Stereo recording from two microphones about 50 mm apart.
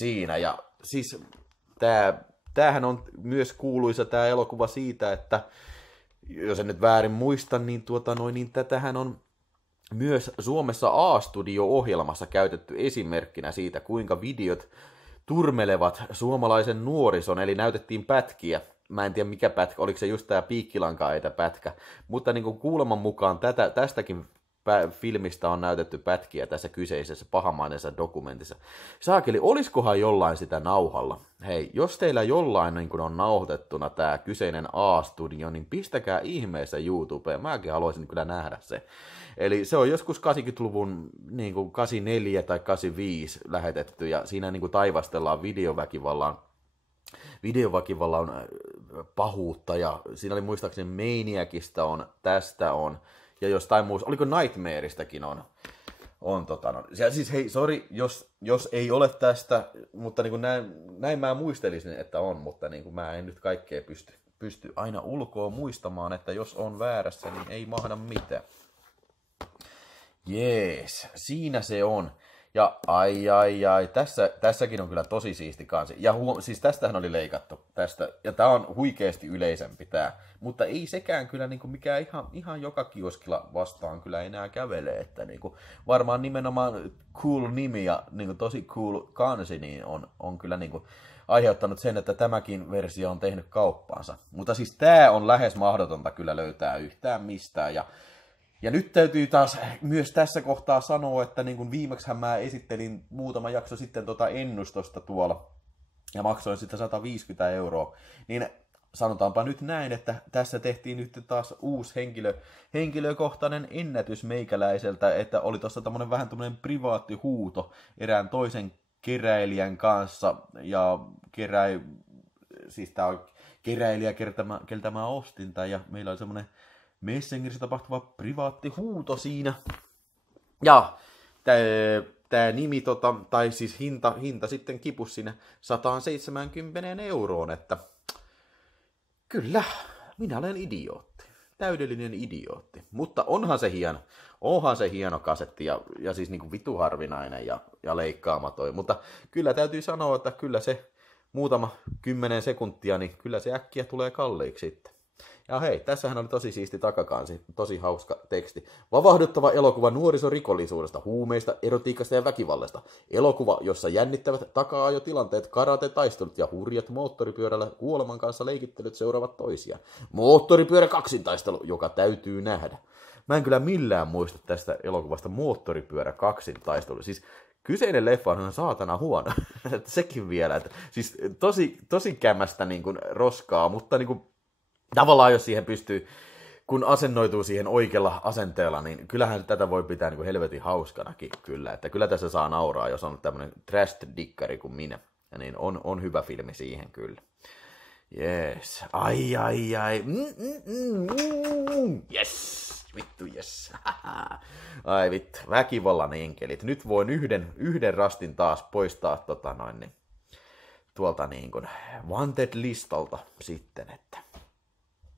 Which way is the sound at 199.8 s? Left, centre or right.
Left.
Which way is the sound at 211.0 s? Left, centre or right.
Centre.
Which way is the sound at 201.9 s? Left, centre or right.
Left.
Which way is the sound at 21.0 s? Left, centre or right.
Right.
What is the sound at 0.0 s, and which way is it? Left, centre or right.
Speech, centre.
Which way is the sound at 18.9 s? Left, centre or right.
Centre.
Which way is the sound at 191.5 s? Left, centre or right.
Centre.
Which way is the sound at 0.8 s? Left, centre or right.
Centre.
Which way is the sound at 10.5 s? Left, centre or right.
Centre.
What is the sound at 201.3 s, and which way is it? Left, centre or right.
Speech, left.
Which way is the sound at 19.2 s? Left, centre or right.
Right.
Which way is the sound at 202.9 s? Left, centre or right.
Centre.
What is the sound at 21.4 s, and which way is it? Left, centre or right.
Speech, right.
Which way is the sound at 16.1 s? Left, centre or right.
Right.